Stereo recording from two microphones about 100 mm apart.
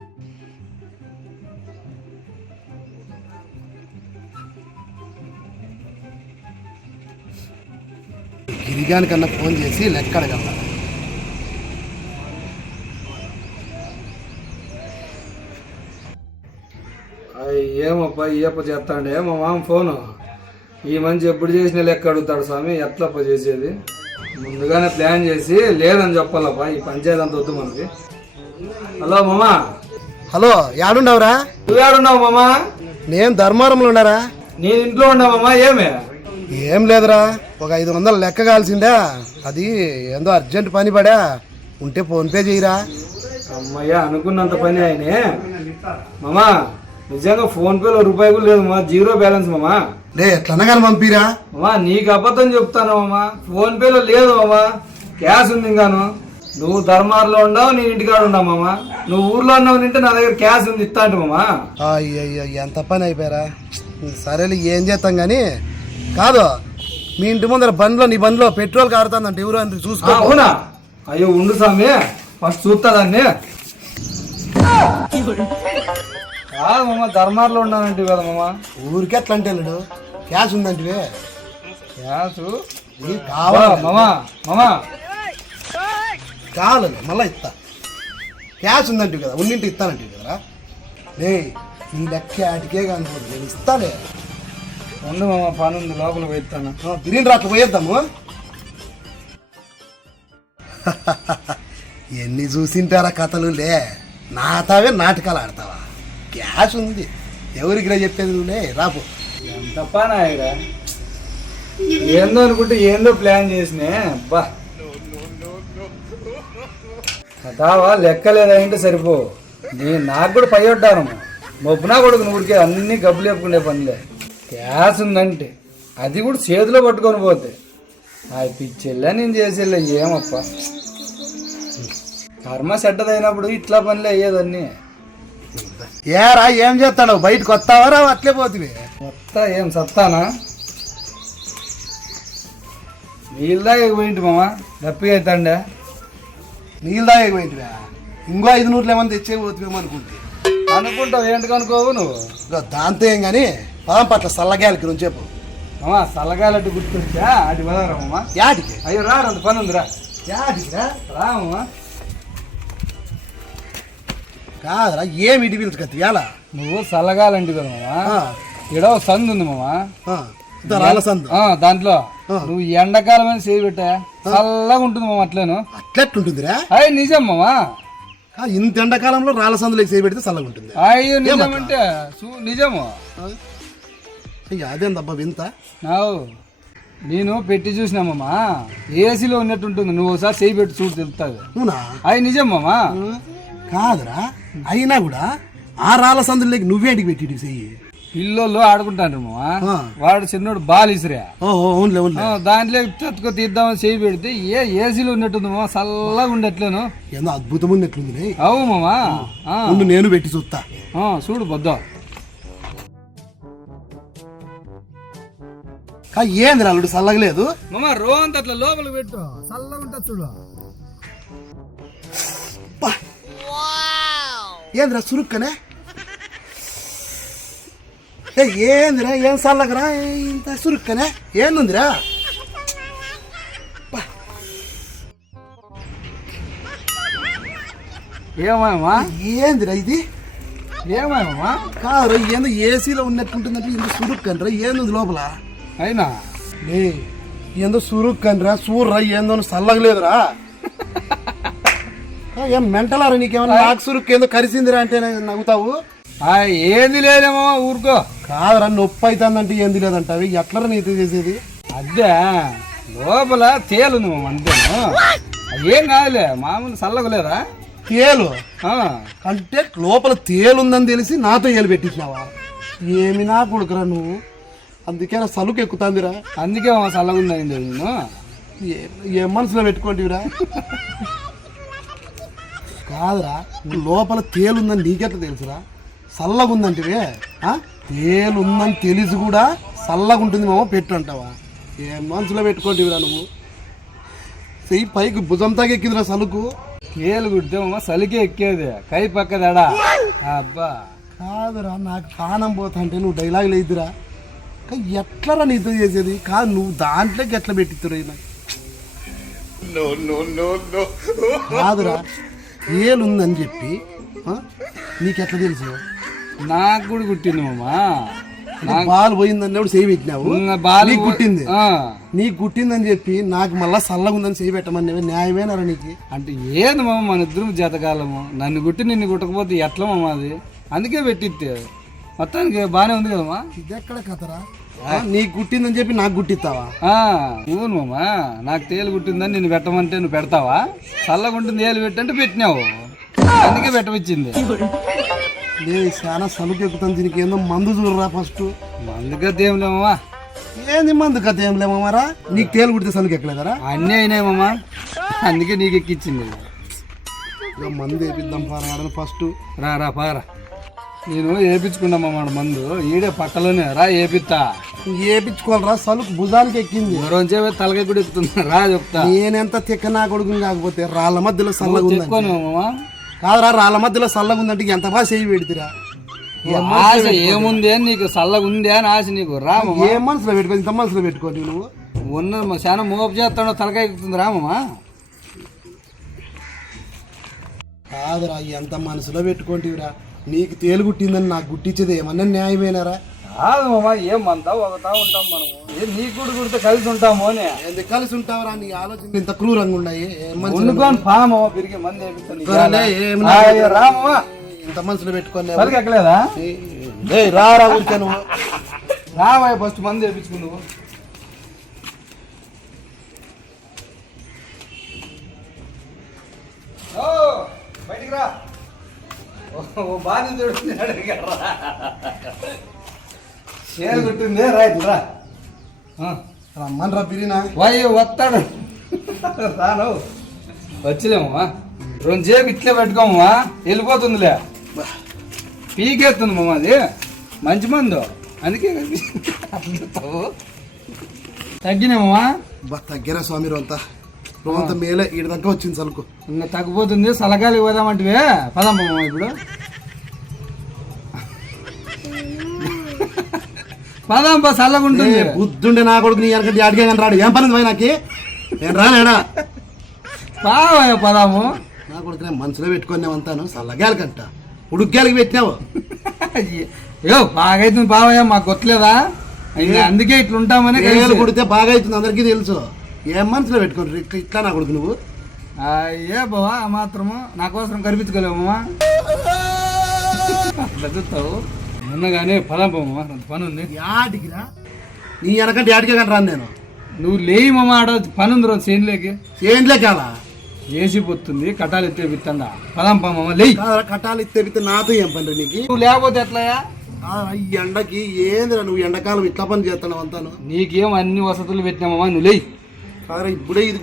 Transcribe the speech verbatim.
గిరిగానికన్నా phone చేసి లెక్క అడగల. ఏమప్పా ఈ అప్ప చేస్తాండే మా మామ ఫోను. ఈ మంచి ఎప్పుడు చేసిన లెక్క అడుగుతాడు స్వామి, ఎట్లప్ప చేసేది? ముందుగానే ప్లాన్ చేసి లేదని చెప్పాలప్పా, ఈ పంచాయతీ అంత వద్దు మనకి. హలో మామా. హలో, ఏడుండవురా? నువ్వు ఏడున్నావు మామా? నేను ధర్మారంలో ఉన్నారా. నేను ఇంట్లో ఉన్నావమ్మా. ఏమే? ఏం లేదురా, ఒక ఐదు వందలు లెక్క కాల్సిందా, అది ఏందో అర్జెంట్ పని పడా, ఉంటే ఫోన్పే చేయరా. అమ్మయ్యా, అనుకున్నంత పని ఆయనే మామా. నిజంగా ఫోన్పేలో రూపాయి కూడా లేదు మా, జీరో బ్యాలెన్స్ మామా. లే ఎట్లన్నా కానీ పంపిరా మామా. నీకు అబద్ధం చెప్తాను మామా, ఫోన్పేలో లేదు మామా, క్యాష్ ఉంది. ఇంకాను నువ్వు ధర్మార్లో ఉండవు, నేను ఇంటికాడ ఉన్నావు మామా. నువ్వు ఊర్లో ఉన్నావు నింటే నా దగ్గర క్యాష్ ఉంది, ఇస్తా అంటే మామా. అయ్యో ఎంత పని అయిపోయారా. సరేలే ఏం చేస్తాం కానీ, కాదు మీ ఇంటి ముందర బండ్లో నీ బండ్లో పెట్రోల్ కారుతుందంటే ఎవరు అని చూసుకో. అవునా? అయ్యో ఉండు స్వామి, ఫస్ట్ చూస్తాదాన్ని. కాదు మామ, ధర్మార్లో ఉన్నానంటే కదా మామ. ఊరికి ఎట్లా అంటే క్యాష్ ఉందంటే క్యాష్ కావాలా మామా? మామా కావాలి మళ్ళా ఇస్తా. క్యాష్ ఉందంటే కదా, ఉన్నింటి ఇస్తానంటే కదరా. లే నీ లెక్క ఆటికే కానిపోదు, నేను ఇస్తాలే. ఉండు మామ, పని ఉంది, లోపల పోయిస్తాను. తిరిగి రాత్రి పోయేద్దాము. ఎన్ని చూసింటారా కథలు. లే నాతావే నాటకాలు ఆడతావా? క్యాష్ ఉంది, ఎవరికిరా చెప్పేది నువ్వులే. రాపు తప్ప నాయరా, ఏందో అనుకుంటే ఏందో ప్లాన్ చేసినే. బా కావా లెక్కలేదంటే సరిపో. నేను నాకు కూడా పై ఉంటాను, మొబ్బునా కొడుకు నువ్వుడికే అన్ని గబ్బులు చెప్పుకునే పనిలే. క్యాష్ ఉందంటే అది కూడా చేతిలో పట్టుకొని పోతే అది పిచ్చెళ్ళా నేను చేసేలే. ఏమప్ప కర్మ సెట్టదైనప్పుడు ఇట్లా పనిలే అయ్యేదన్నీ. ఏరా ఏం చేస్తాడు? బయటకు వస్తావా రా? అట్లే పోతుంది. వస్తా. ఏం సత్తానా? నీళ్ళు దాకా పోయింటి మామ, దప్పిగా అవుతాండే. నీళ్ళు దాకా పోయింటివా? ఇంకో ఐదు నూట్లు ఏమన్నా తెచ్చే పోతువేమో అనుకుంటే. అనుకుంటావు ఏంటి అనుకోవు నువ్వు? దాంతో ఏం కానీ పదం పట్ల సల్లగాయలకి నుంచి చెప్పు మామ. సల్లగాయలు అటు గుర్తొచ్చా, అటు వదరా మామ. యాటికి? అయ్యో రా, అంత పని ఉందిరా. యాటికి రా? రామా. కాదురా, ఏమి ఇటు పిలుచు కత్తి ఎలా? నువ్వు సల్లగాలంటి కదా మామ. ఇక్కడ సందు ఉంది మామ, సందు. దాంట్లో నువ్వు ఎండాకాలం సేవి పెట్టా, చల్లగా ఉంటుంది మామ. అట్లేను అట్లెట్టుంటుందిరా? అయ్యి నిజం మామ. ఇంత ఎండాకాలంలో రాళ్ళ సందులోకి సేవి పెడితే చల్లగా ఉంటుంది. అయ్యో నిజం అంటే నిజము. అదేందబ్బా వింత. నావు నేను పెట్టి చూసినామమ్మా, ఏసీలో ఉన్నట్టుంటుంది. నువ్వు ఒకసారి చేయి పెట్టి చూడు, తెలుస్తుంది. అయ్యి నిజం మామా. కాదురా, అయినా కూడా ఆ రాళ్ళ సందులోకి నువ్వేంటికి పెట్టి చెయ్యి? పిల్లలు ఆడుకుంటాను మామా, వాడు చిన్నోడు బాల్ ఇసిరా, దాంట్లో తట్టుకో తీద్దామని చేయి పెడితే ఏ ఏసీలో ఉన్నట్టుంది మామా, చల్లగా ఉండట్లేను. ఏదో అద్భుతం ఉన్నట్లుంది. అవు మామా, నేను పెట్టి చూస్తా. చూడు బొద్దా. ఏంది అల్లుడు చల్లగలేదు మామా? రోంత అట్లా లోపల పెట్టు, చల్లగా ఉంటుంది చూడు. ఏందిరా సురుక్కనే? ఏందిరా ఏం చల్లగరా ఇంత సురుక్కనే? ఏందిరా? ఏమా ఏందిరా ఇది? ఏమా కాదురా, ఏందో ఏసీలో ఉన్నట్టుంటుందంటే ఇంత సురుక్కనరా. ఏంది లోపల? అయినా లే ఏందో సురుక్కనరా, చూడరా ఏందో చల్లగలేదురా. ఏం మెంటలారా నీకేమన్నా? నాకు సురుక్కు ఏందో కరిసిందిరా అంటే నవ్వుతావు. ఏంది లేదేమో ఊరుకో. కాదురా, నొప్పి అవుతుందంటే ఏంది లేదంటావి, ఎట్లరా నీతో చేసేది? అదే లోపల తేలుంది అంతేను, ఏం కాదులే, మామూలు చల్లగలేదా? తేలు అంటే లోపల తేలుందని తెలిసి నాతో ఏలు పెట్టించినావా? ఏమి నా కొడుకురా నువ్వు, అందుకే నా సలుకు ఎక్కుతాందిరా. అందుకే మా సల్లగా ఉందండి నేను ఏం మనసులో పెట్టుకోండిరా. కాదురా, లోపల తేలుందని నీకెట్లా తెలుసురా? చల్లగా ఉందంటివే, తేలుందని తెలిసి కూడా చల్లగా ఉంటుంది మామ పెట్టు అంటావా? ఏం మనసులో పెట్టుకోండిరా నువ్వు. చెయ్యి పైకి భుజం తాగి ఎక్కిందిరా సలుకు. తేలు కుడితే మామ సలికే ఎక్కేది, కై పక్కదాడా. అబ్బా కాదురా, నాకు పానం పోతా అంటే నువ్వు డైలాగులు వేద్దురా. ఎట్లరా నీతో చేసేది? కాదు నువ్వు దాంట్లోకి ఎట్లా పెట్టిస్తురా? కాదురా, తేలుందని చెప్పి నీకెట్లా తెలుసు? నాకు కూడా కుట్టింది మామా. బాల్ పోయిందన్నప్పుడు చేయి పెట్టినావు, బాల్ కుట్టింది. నీకు కుట్టిందని చెప్పి నాకు మళ్ళా చల్లగా ఉందని చేయి పెట్టమని న్యాయమేనారా నీకు? అంటే ఏంది మామ, మన ఇద్దరం జతకాలము. నన్ను కుట్టి నిన్ను కుట్టకపోతే ఎట్లా మామ? అది అందుకే పెట్టిస్తే మొత్తానికి బానే ఉంది కదమ్మా. ఇది ఎక్కడ కథరా? నీకు కుట్టిందని చెప్పి నాకు కుట్టిస్తావా? అవును మామా, నాకు తేలు కుట్టిందని నిన్ను పెట్టమంటే నువ్వు పెడతావా? చల్లగా ఉంటుంది ఏలు పెట్టంటే పెట్టినావు, అందుకే పెట్టవచ్చింది. లే చాలా సలుకు ఎక్కుతాను, దీనికి ఏందో మందు చూడరా ఫస్ట్. మందు కథ ఏం లేమమ్మా. ఏంది మందు కథ ఏం లేమమ్మారా? నీకు తేలు కుడితే సలుకు ఎక్కలేదరా? అన్నీ అయినాయమ్మా, అందుకే నీకు ఎక్కిచ్చింది. మందు వేపిద్దాం పారా ఫస్ట్. రా రా పారా, నేను వేపించుకున్నామమ్మా మందు ఈడే పక్కలోనే. రా వేపిస్తా. వేపించుకోవాలరా, సలుకు భుజానికి ఎక్కింది. రోజే తలకాయ కూడా ఎక్కుతుంది. రా చెప్తా. నేనెంత తిక్క నా కొడుకు కాకపోతే రాళ్ళ మధ్యలో చల్లగా ఉంది. కాదురా, రాళ్ళ మధ్యలో చల్లగా ఉందంటే ఎంత బాగా చేయి పెడితిరా. ఆశ ఏముంది అని నీకు? చల్లగా ఉంది అని ఆశ నీకు. రా ఏ మనసులో పెట్టుకో, ఇంత మనసులో పెట్టుకోండి నువ్వు. ఉన్న చాలా మోపు చేస్తాడో తలకాయ ఎక్కుతుంది. రామమ్మా. కాదురా, ఎంత మనసులో పెట్టుకోండిరా. నీకు తేలు గుట్టిందని నాకు గుట్టించేది ఏమన్నా న్యాయమేనారా? కాదు మామ, ఏమంతా ఒకతా ఉంటాం మనము. నీకు కూడా కుడితే కలిసి ఉంటాము అని. ఎందుకు కలిసి ఉంటావురా? నీ ఆలోచన ఇంత క్రూరంగా ఉన్నాయి. పెరిగే మంది రామా, ఇంత మనసులో పెట్టుకోని ఎక్కలేదా? రారా ఊరికే నువ్వు రావా, ఫస్ట్ మంది వేపించుకు. నువ్వు బయటికి రా. బాధ్యత చేరు కుట్టింది. రైట్ రా, రమ్మని రా. పిరినా వాయ్ వస్తాడు. రాను వచ్చలేమమ్మా. రెండు చేపు ఇట్లే పెట్టుకోమమ్మా, వెళ్ళిపోతుందిలే. పీకెత్తుంది మమ్మ, అది మంచి మందు, అందుకే తగ్గినామమ్మా. బా తగ్గిరా స్వామి, రోంతా రోంత మేలే. ఈడ దాకా వచ్చింది సలుకు. ఇంకా తగ్గిపోతుంది. సలగాలి పోదామంటే పదమ్మమ్మ. ఇప్పుడు పదాంపా, చల్లగా ఉంటుంది. బుద్ధుండే నా కొడుకు నీ వెనక అడిగే రాడు. ఏం పని పోయి నాకు? నేను రానేడా పావా పదాము. నా కొడుకు నేను మనసులో పెట్టుకునేవంతాను. చల్లగాలికంట ఉడుగ్గాలికి పెట్టినావు. అయ్యో బాగా అవుతుంది బావయ్య, మాకు కొట్టలేదా? అందుకే ఇట్లా ఉంటామని. కుడితే బాగా అవుతుంది, అందరికీ తెలుసు. ఏం మనసులో పెట్టుకోండి ఇట్లా నా కొడుకు నువ్వు. అయ్యే బావా, మాత్రము నా కోసం కనిపించుకోలేమమ్మా. అట్లా చూస్తావు ఉన్నగానే పదాంపమ్మా, పని ఉంది. యాడికిరా? నీ వెనకంటే యాడికే కానీ రాను నేను. నువ్వు లేయి మమ్మ, ఆడ పని ఉంది రోజు చేనులేకి. చేనులే కాదా? ఏసీ పోతుంది, కట్టాలు ఎత్తే పిత్తండా. పదాంపమ్మ లేయి. కట్టాలు ఎత్తే పిత్తే నాతో ఏం పని నీకు? నువ్వు లేకపోతే ఎట్లాయా? ఈ ఎండకి ఏందిరా నువ్వు ఎండాకాలం ఇట్లా పని చేస్తున్నావు అంతాను. నీకేం అన్ని వసతులు పెట్టినామమ్మా, నువ్వు లేయి. కాదు ఇప్పుడే ఇది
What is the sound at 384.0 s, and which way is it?
Speech, centre (ahead or behind).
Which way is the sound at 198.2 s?
Centre (ahead or behind).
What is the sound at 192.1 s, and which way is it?
A man's voice, 10° left (ahead or behind).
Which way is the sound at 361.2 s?
5° left (ahead or behind).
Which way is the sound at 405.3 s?
15° left (ahead or behind).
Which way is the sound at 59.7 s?
10° right (ahead or behind).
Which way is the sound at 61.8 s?
Centre (ahead or behind).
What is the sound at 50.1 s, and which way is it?
A man's voice, 40° right (ahead or behind).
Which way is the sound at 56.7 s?
Centre (ahead or behind).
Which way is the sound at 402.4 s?
5° left (ahead or behind).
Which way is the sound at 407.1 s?
Centre (ahead or behind).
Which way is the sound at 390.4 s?
15° left (ahead or behind).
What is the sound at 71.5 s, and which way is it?
A man's voice, centre (ahead or behind).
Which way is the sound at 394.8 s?
Centre (ahead or behind).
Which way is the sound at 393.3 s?
15° right (ahead or behind).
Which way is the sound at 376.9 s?
5° left (ahead or behind).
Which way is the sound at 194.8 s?
15° right (ahead or behind).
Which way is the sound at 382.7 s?
Centre (ahead or behind).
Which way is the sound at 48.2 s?
Centre (ahead or behind).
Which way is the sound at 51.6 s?
10° right (ahead or behind).